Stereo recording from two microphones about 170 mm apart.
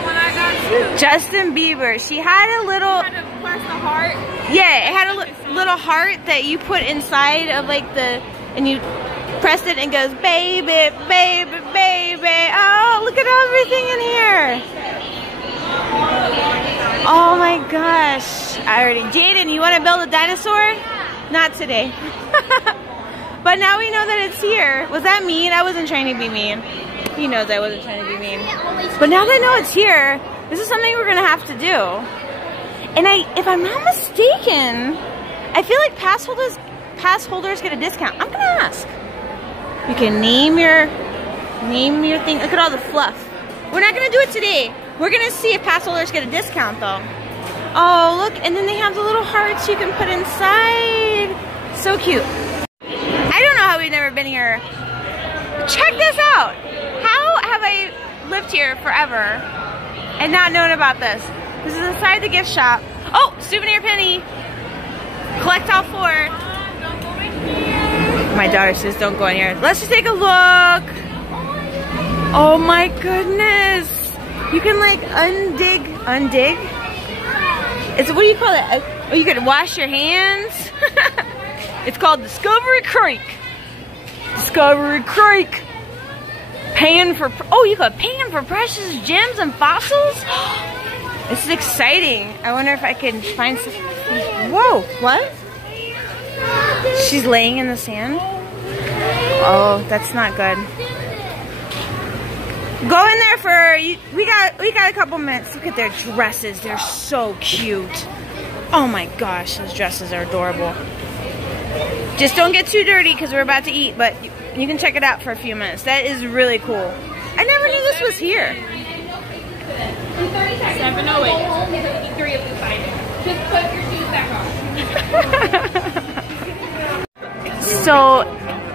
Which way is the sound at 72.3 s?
5° right (ahead or behind).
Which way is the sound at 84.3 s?
10° right (ahead or behind).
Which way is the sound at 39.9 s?
Centre (ahead or behind).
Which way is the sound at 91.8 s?
10° right (ahead or behind).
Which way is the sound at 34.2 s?
25° left (ahead or behind).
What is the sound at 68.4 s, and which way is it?
Speech, 10° right (ahead or behind).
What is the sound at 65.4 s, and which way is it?
Speech, 5° right (ahead or behind).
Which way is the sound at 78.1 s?
30° right (ahead or behind).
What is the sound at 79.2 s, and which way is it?
A woman's voice, 5° right (ahead or behind).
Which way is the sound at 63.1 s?
5° right (ahead or behind).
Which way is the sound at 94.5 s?
15° right (ahead or behind).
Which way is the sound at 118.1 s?
10° right (ahead or behind).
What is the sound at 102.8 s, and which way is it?
A woman's voice, 15° right (ahead or behind).